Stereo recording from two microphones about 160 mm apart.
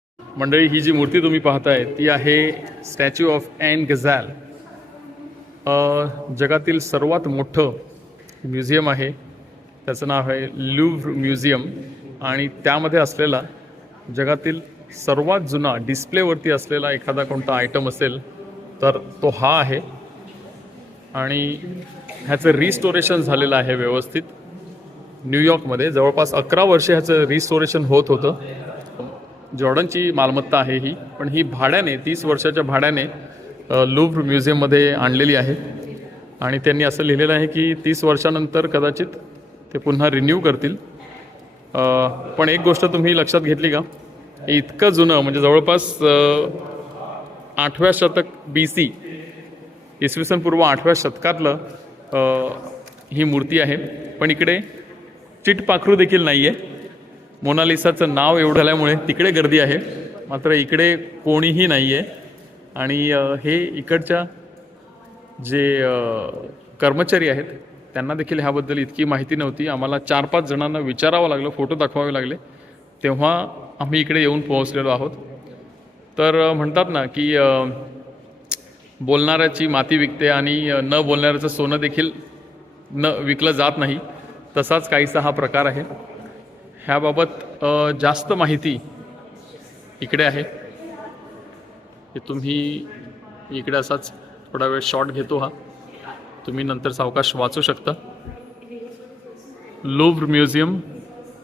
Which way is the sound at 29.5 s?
15° right (ahead or behind).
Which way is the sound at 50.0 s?
15° right (ahead or behind).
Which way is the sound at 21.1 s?
15° right (ahead or behind).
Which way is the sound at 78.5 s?
5° right (ahead or behind).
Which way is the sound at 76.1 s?
5° right (ahead or behind).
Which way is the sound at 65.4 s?
15° right (ahead or behind).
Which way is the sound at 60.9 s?
15° right (ahead or behind).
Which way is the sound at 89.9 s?
Centre (ahead or behind).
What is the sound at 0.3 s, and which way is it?
A man's voice, 20° right (ahead or behind).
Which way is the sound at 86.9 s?
10° right (ahead or behind).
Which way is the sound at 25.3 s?
15° right (ahead or behind).